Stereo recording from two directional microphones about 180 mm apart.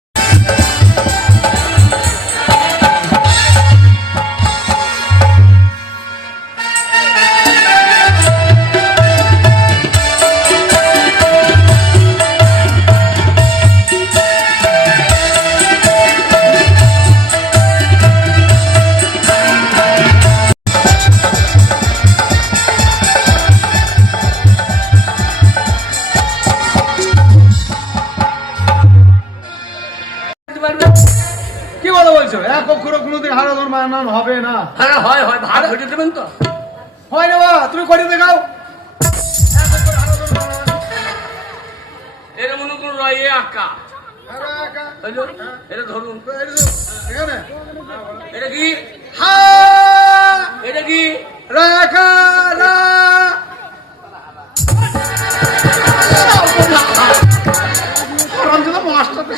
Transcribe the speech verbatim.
হবে না হ্যাঁ হয় হয় ভাগ ঘটে দেবেন তো হয় না বাবা তুমি করে দেখাও এর মনে করুন রয়ে আকা হ্যালো এটা ধরুন এখানে এটা কি হা এটা কি রাকা রা রঞ্জিত মাস্টার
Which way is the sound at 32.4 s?
20° left (ahead or behind).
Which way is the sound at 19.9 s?
25° left (ahead or behind).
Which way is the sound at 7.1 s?
25° left (ahead or behind).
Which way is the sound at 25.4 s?
25° left (ahead or behind).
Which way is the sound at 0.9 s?
25° left (ahead or behind).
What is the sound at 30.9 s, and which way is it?
Music, centre (ahead or behind).